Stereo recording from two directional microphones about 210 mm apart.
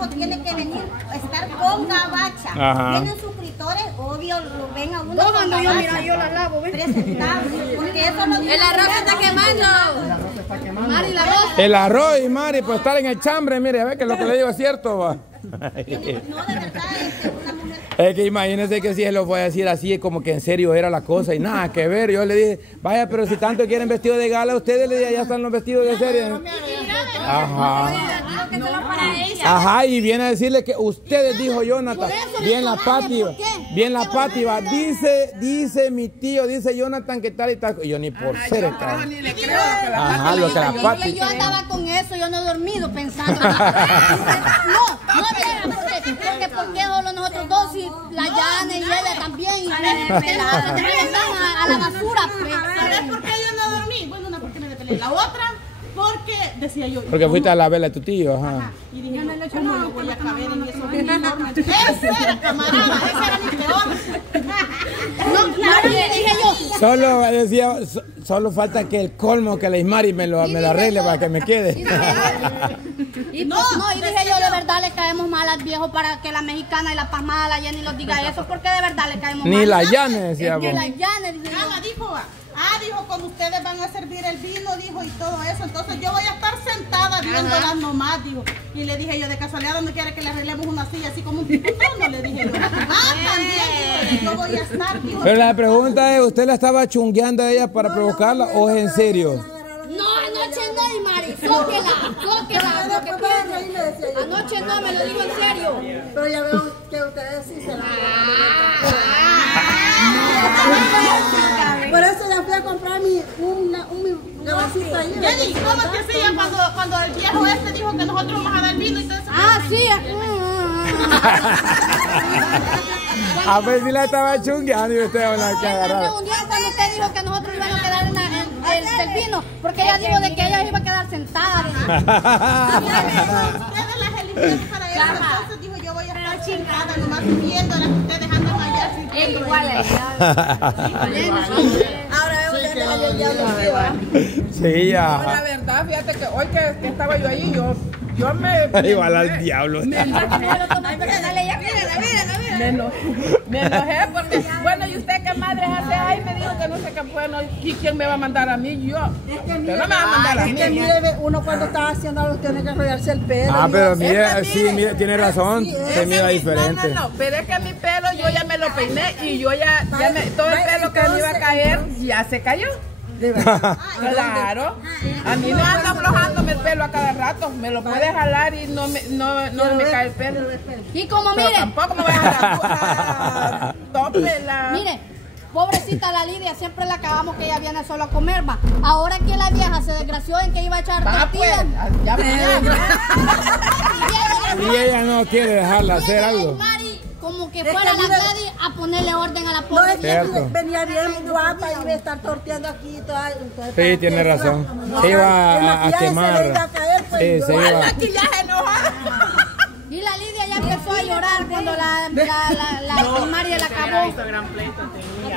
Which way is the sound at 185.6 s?
20° left (ahead or behind).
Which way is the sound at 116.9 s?
15° left (ahead or behind).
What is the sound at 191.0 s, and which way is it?
Speech, 20° right (ahead or behind).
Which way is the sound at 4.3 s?
10° left (ahead or behind).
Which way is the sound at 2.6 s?
5° right (ahead or behind).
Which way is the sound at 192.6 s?
45° right (ahead or behind).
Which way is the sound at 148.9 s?
35° left (ahead or behind).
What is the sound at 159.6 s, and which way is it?
Speech, 5° right (ahead or behind).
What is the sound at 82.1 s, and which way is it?
Children playing, 15° left (ahead or behind).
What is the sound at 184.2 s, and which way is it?
A woman's voice, 10° right (ahead or behind).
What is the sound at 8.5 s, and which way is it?
A woman's voice, 55° left (ahead or behind).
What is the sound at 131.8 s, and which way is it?
Speech, 30° left (ahead or behind).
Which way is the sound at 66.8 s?
30° left (ahead or behind).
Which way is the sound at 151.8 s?
50° left (ahead or behind).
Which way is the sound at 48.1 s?
Centre (ahead or behind).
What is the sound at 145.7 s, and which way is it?
A woman's voice, 15° right (ahead or behind).